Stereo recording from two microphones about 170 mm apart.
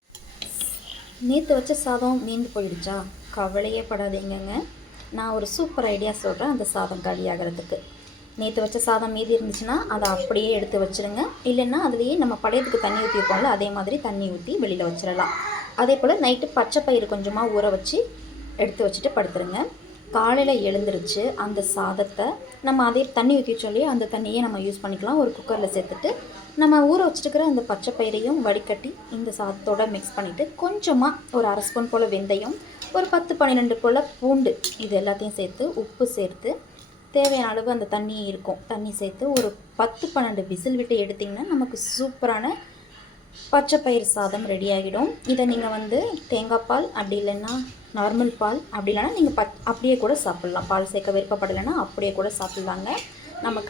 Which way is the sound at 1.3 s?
25° left (ahead or behind).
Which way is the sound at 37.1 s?
25° left (ahead or behind).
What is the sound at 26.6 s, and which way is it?
A woman's voice, 25° left (ahead or behind).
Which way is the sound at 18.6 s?
30° left (ahead or behind).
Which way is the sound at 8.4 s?
30° left (ahead or behind).